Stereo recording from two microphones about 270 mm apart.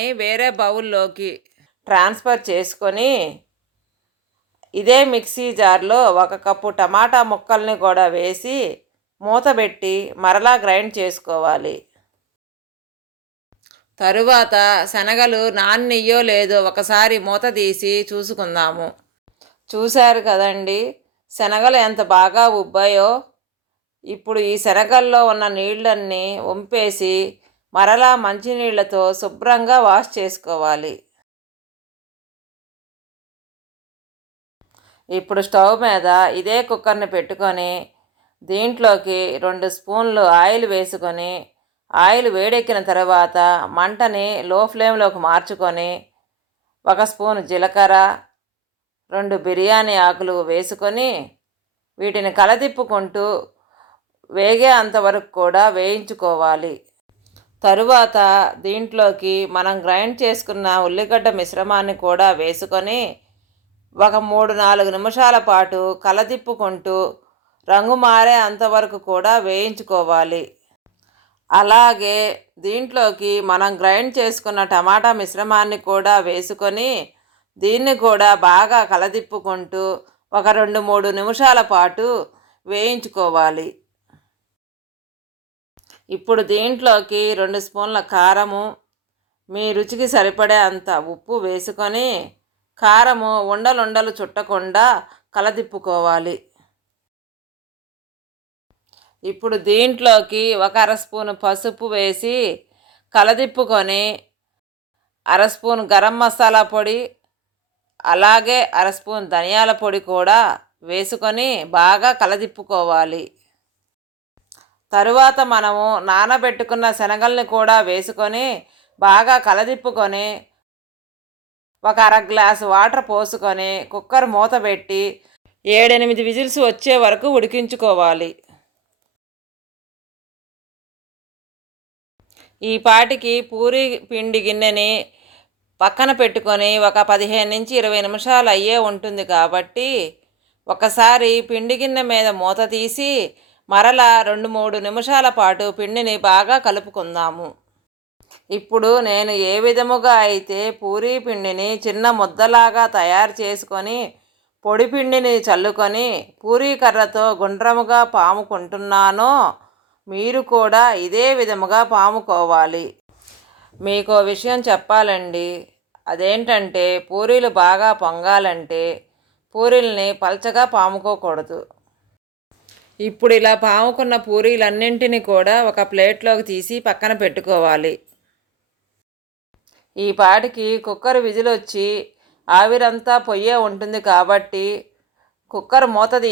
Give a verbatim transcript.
వేరే బౌల్లోకి ట్రాన్స్ఫర్ చేసుకొని ఇదే మిక్సీ జార్లో ఒక కప్పు టమాటా ముక్కల్ని కూడా వేసి మూత పెట్టి మరలా గ్రైండ్ చేసుకోవాలి. తరువాత శనగలు నాన్నయ్యో లేదో ఒకసారి మూత తీసి చూసుకుందాము. చూశారు కదండి శనగలు ఎంత బాగా ఉబ్బాయో. ఇప్పుడు ఈ శనగల్లో ఉన్న నీళ్ళన్నీ వంపేసి మరలా మంచినీళ్ళతో శుభ్రంగా వాష్ చేసుకోవాలి. ఇప్పుడు స్టవ్ మీద ఇదే కుక్కర్ని పెట్టుకొని దీంట్లోకి రెండు స్పూన్లు ఆయిల్ వేసుకొని ఆయిల్ వేడెక్కిన తర్వాత మంటని లో ఫ్లేమ్లోకి మార్చుకొని ఒక స్పూన్ జీలకర్ర, రెండు బిర్యానీ ఆకులు వేసుకొని వీటిని కలదిప్పుకుంటూ వేగే అంతవరకు కూడా వేయించుకోవాలి. తరువాత దీంట్లోకి మనం గ్రైండ్ చేసుకున్న ఉల్లిగడ్డ మిశ్రమాన్ని కూడా వేసుకొని ఒక మూడు నాలుగు నిమిషాల పాటు కలదిప్పుకుంటూ రంగు మారే అంతవరకు కూడా వేయించుకోవాలి. అలాగే దీంట్లోకి మనం గ్రైండ్ చేసుకున్న టమాటా మిశ్రమాన్ని కూడా వేసుకొని దీన్ని కూడా బాగా కలదిప్పుకుంటూ ఒక రెండు మూడు నిమిషాల పాటు వేయించుకోవాలి. ఇప్పుడు దీంట్లోకి రెండు స్పూన్ల కారము, మీ రుచికి సరిపడే అంత ఉప్పు వేసుకొని కారము ఉండలుండలు చుట్టకుండా కలదిప్పుకోవాలి. ఇప్పుడు దీంట్లోకి ఒక అర స్పూను పసుపు వేసి కలదిప్పుకొని అర స్పూన్ గరం మసాలా పొడి అలాగే అర స్పూన్ ధనియాల పొడి కూడా వేసుకొని బాగా కలదిప్పుకోవాలి. తరువాత మనము నానబెట్టుకున్న శనగల్ని కూడా వేసుకొని బాగా కలదిప్పుకొని ఒక అర గ్లాసు వాటర్ పోసుకొని కుక్కర్ మూత పెట్టి ఏడెనిమిది విజిల్స్ వచ్చే వరకు ఉడికించుకోవాలి. ఈ పాటికి పూరీ పిండి గిన్నెని పక్కన పెట్టుకొని ఒక పదిహేను నుంచి ఇరవై నిమిషాలు అయ్యే ఉంటుంది కాబట్టి ఒకసారి పిండి గిన్నె మీద మూత తీసి మరలా రెండు మూడు నిమిషాల పాటు పిండిని బాగా కలుపుకుందాము. ఇప్పుడు నేను ఏ విధముగా అయితే పూరీ పిండిని చిన్న ముద్దలాగా తయారు చేసుకొని పొడి పిండిని చల్లుకొని పూరీ కర్రతో గుండ్రముగా పాముకుంటున్నానో మీరు కూడా ఇదే విధముగా పాముకోవాలి. మీకు విషయం చెప్పాలండి, అదేంటంటే పూరీలు బాగా పొంగాలంటే పూరీల్ని పల్చగా పాముకోకూడదు. ఇప్పుడు ఇలా పాముకున్న పూరీలన్నింటినీ కూడా ఒక ప్లేట్లోకి తీసి పక్కన పెట్టుకోవాలి. ఈ పాటికి కుక్కర్ విజిల్ వచ్చి ఆవిరంతా పొయ్యే ఉంటుంది కాబట్టి కుక్కర్ మూత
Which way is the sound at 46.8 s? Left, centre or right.
Centre.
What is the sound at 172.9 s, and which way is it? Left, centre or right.
Speech, right.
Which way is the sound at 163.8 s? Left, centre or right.
Centre.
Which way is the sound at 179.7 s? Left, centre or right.
Centre.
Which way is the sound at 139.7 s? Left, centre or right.
Right.